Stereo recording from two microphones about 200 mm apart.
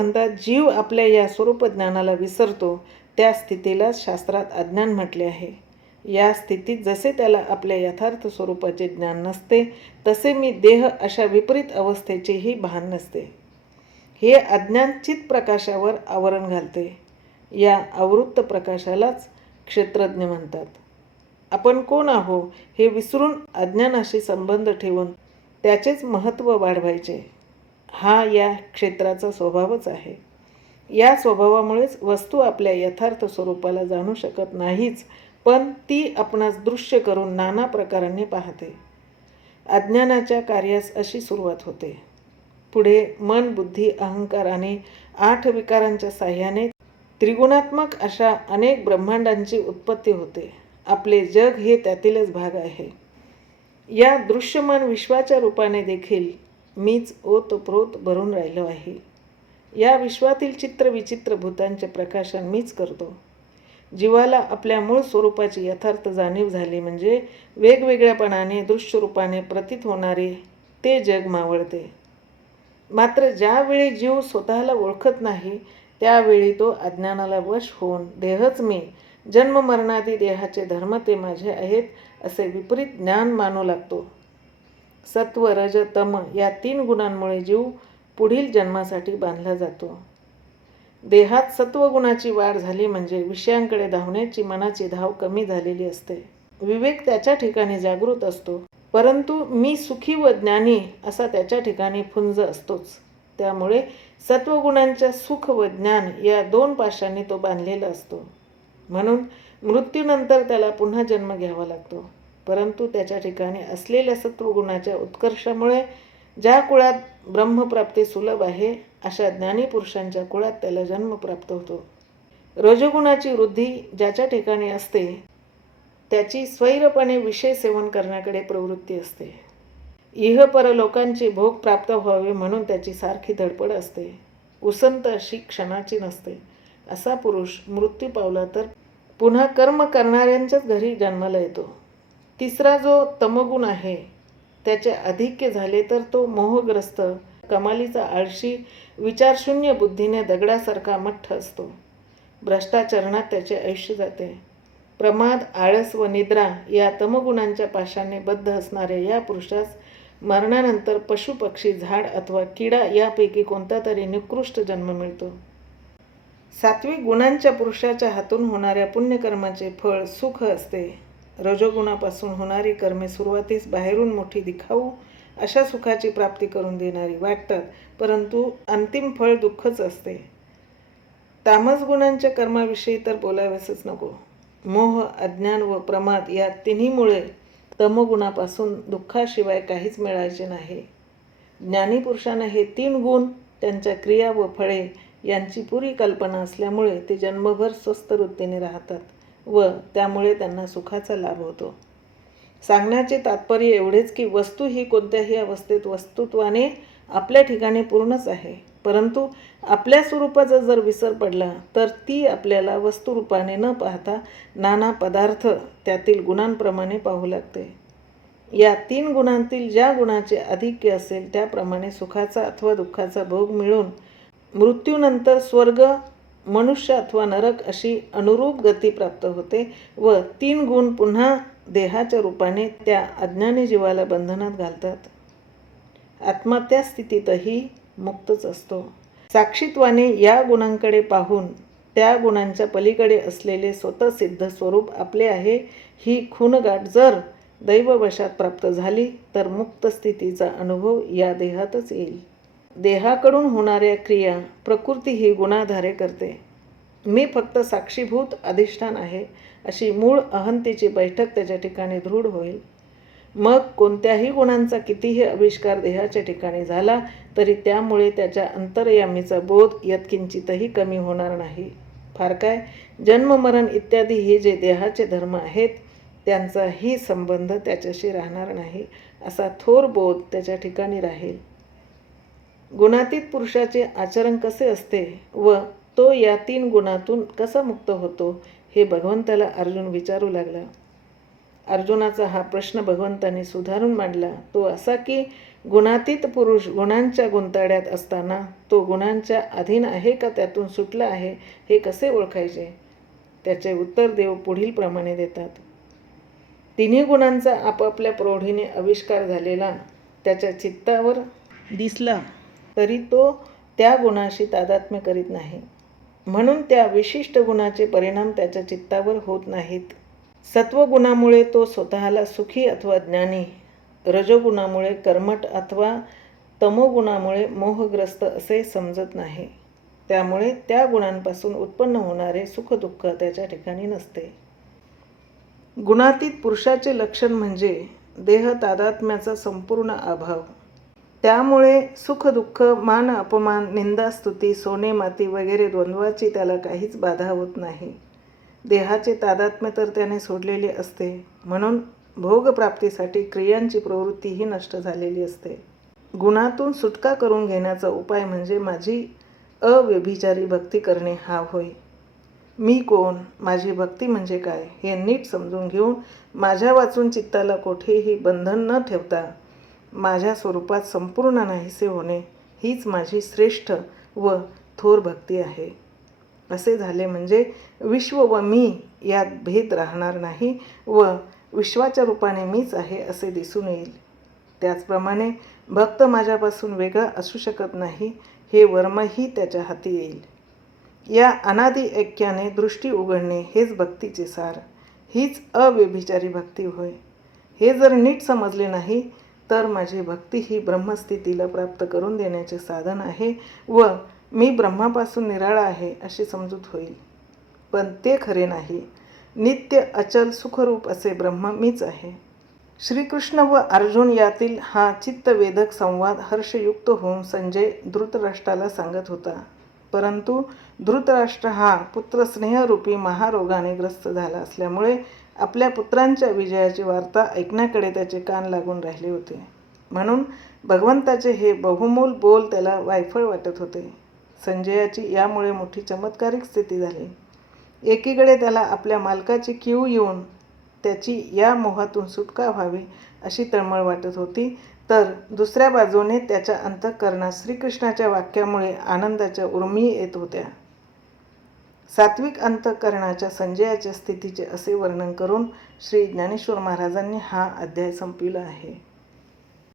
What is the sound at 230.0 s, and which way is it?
Speech, 25° right (ahead or behind).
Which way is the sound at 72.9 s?
35° right (ahead or behind).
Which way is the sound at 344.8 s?
15° right (ahead or behind).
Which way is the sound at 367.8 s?
15° right (ahead or behind).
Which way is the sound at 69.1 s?
35° right (ahead or behind).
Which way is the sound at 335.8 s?
15° right (ahead or behind).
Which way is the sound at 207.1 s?
25° right (ahead or behind).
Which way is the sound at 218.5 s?
25° right (ahead or behind).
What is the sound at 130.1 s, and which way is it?
Speech, 35° right (ahead or behind).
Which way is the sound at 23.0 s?
30° right (ahead or behind).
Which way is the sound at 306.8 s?
30° right (ahead or behind).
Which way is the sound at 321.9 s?
35° right (ahead or behind).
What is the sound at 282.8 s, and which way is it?
Speech, 30° right (ahead or behind).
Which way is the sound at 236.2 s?
25° right (ahead or behind).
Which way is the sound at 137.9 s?
35° right (ahead or behind).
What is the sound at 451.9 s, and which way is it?
Speech, 20° right (ahead or behind).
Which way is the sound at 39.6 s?
30° right (ahead or behind).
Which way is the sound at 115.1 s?
35° right (ahead or behind).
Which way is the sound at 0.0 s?
30° right (ahead or behind).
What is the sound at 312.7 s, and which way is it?
Speech, 30° right (ahead or behind).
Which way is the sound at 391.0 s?
20° right (ahead or behind).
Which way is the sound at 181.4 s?
40° right (ahead or behind).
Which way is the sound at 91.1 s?
30° right (ahead or behind).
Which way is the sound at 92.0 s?
25° right (ahead or behind).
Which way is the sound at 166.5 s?
40° right (ahead or behind).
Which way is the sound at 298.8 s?
30° right (ahead or behind).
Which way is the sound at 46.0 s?
30° right (ahead or behind).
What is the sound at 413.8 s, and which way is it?
Speech, 20° right (ahead or behind).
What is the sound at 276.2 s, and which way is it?
Speech, 30° right (ahead or behind).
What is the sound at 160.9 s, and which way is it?
Speech, 35° right (ahead or behind).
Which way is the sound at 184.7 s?
40° right (ahead or behind).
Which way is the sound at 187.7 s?
20° right (ahead or behind).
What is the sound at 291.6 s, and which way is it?
Speech, 30° right (ahead or behind).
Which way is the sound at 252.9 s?
25° right (ahead or behind).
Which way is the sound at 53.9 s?
35° right (ahead or behind).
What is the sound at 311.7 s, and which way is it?
Speech, 20° right (ahead or behind).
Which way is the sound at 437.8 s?
20° right (ahead or behind).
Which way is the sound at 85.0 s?
25° right (ahead or behind).